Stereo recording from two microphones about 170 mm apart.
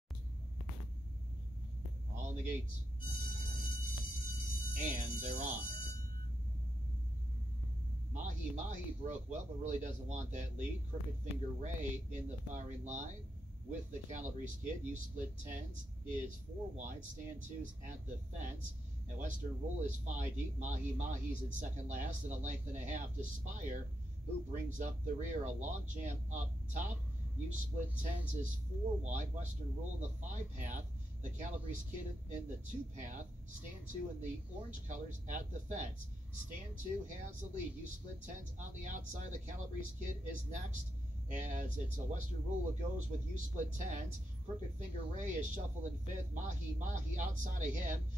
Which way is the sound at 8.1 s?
45° right (ahead or behind).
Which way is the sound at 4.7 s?
45° right (ahead or behind).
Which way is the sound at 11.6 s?
45° right (ahead or behind).